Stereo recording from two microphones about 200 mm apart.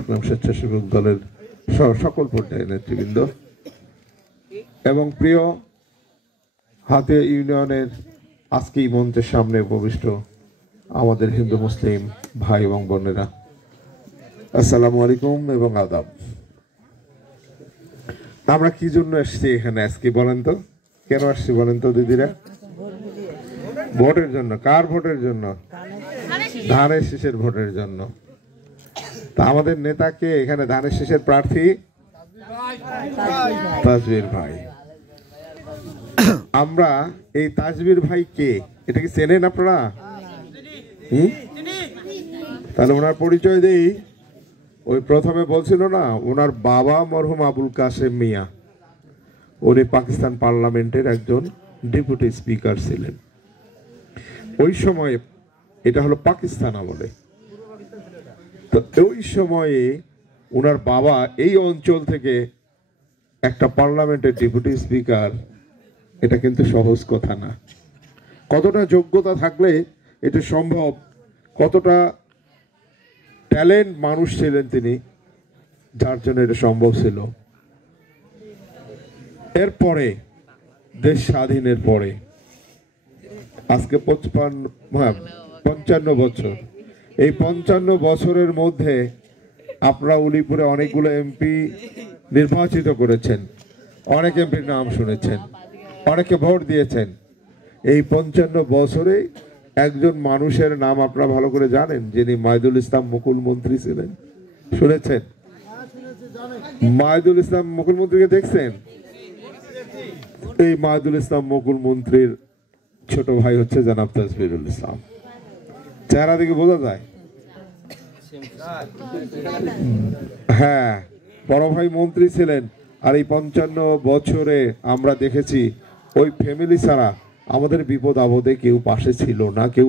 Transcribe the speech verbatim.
স্বেচ্ছাসেবক দলের সকল পর্যায়ের নেতৃবৃন্দ এবং প্রিয় হাতিয়া ইউনিয়নের আজকেই মঞ্চের সামনে উপবিষ্ট আমাদের হিন্দু মুসলিম ভাই এবং বোনেরা, আসসালামু আলাইকুম এবং আদাব। আমরা কি জন্য এসেছি এখানে আজকে বলেন তো? কেন আসছি বলেন তো দিদিরা? ভোটের জন্য। কার ভোটের জন্য? ধানের শীষের ভোটের জন্য। তা আমাদের নেতাকে এখানে ধানের শীষের প্রার্থী তাজবীর ভাই। আমরা এই তাজবীর ভাই কে, এটা কি চেনেন আপনারা? তাহলে ওনার পরিচয় দেই। ওই প্রথমে বলছিল না, ওনার বাবা মরহুম আবুল কাসেম মিয়া, উনি পাকিস্তান পার্লামেন্টের একজন ডেপুটি স্পিকার ছিলেন। ওই সময়ে এটা হলো পাকিস্তান আমলে। তো ওই সময়ে ওনার বাবা এই অঞ্চল থেকে একটা পার্লামেন্টের ডেপুটি স্পিকার, এটা কিন্তু সহজ কথা না। কতটা যোগ্যতা থাকলে এটা সম্ভব, কতটা ট্যালেন্ট মানুষ ছিলেন তিনি, যার জন্য এটা সম্ভব ছিল। এরপরে দেশ স্বাধীনের পরে আজকে পঞ্চান্ন হ্যাঁ পঞ্চান্ন বছর, এই পঞ্চান্ন বছরের মধ্যে আপনারা উলিপুরে অনেকগুলো এমপি নির্বাচিত করেছেন, অনেক এমপির নাম শুনেছেন, অনেকে ভোট দিয়েছেন। এই পঞ্চান্ন বছরে একজন মানুষের নাম আপনারা ভালো করে জানেন, যিনি মাইদুল ইসলাম মুকুল মন্ত্রী ছিলেন, শুনেছেন? মাইদুল ইসলাম মুকুল মন্ত্রীকে দেখছেন? এই মাইদুল ইসলাম মুকুল মন্ত্রীর ছোট ভাই হচ্ছে জনাব তাজবীরুল ইসলাম। চেহারা দেখে বোঝা যায়। হ্যাঁ, বড় ভাই মন্ত্রী ছিলেন। আর এই পঞ্চান্ন বছরে আমরা দেখেছি ওই ফ্যামিলি ছাড়া আমাদের বিপদ আপদে কেউ পাশে ছিল না, কেউ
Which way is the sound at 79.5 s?
65° left (ahead or behind).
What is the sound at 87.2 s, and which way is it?
A man's voice, 60° left (ahead or behind).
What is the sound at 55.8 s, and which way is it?
A man's voice, 65° left (ahead or behind).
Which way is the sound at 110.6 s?
60° left (ahead or behind).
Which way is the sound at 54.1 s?
65° left (ahead or behind).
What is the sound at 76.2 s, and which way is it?
A man's voice, 65° left (ahead or behind).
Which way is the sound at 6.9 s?
60° left (ahead or behind).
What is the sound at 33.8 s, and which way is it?
A man's voice, 55° left (ahead or behind).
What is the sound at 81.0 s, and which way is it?
A man's voice, 55° left (ahead or behind).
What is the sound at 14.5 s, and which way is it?
A man's voice, 55° left (ahead or behind).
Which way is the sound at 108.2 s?
60° left (ahead or behind).